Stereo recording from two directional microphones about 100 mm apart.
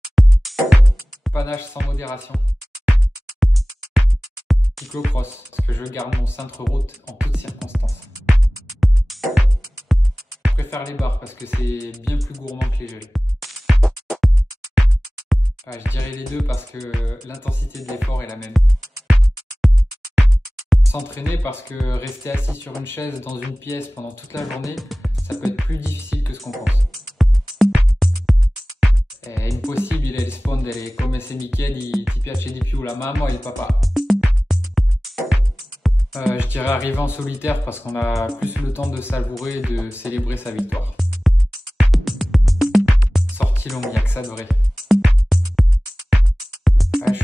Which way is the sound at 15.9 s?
25° left (ahead or behind).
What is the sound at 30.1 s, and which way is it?
Music, 25° left (ahead or behind).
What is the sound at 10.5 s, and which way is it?
Music, 25° left (ahead or behind).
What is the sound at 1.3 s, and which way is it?
Speech, 30° left (ahead or behind).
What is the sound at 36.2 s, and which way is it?
Music, 25° left (ahead or behind).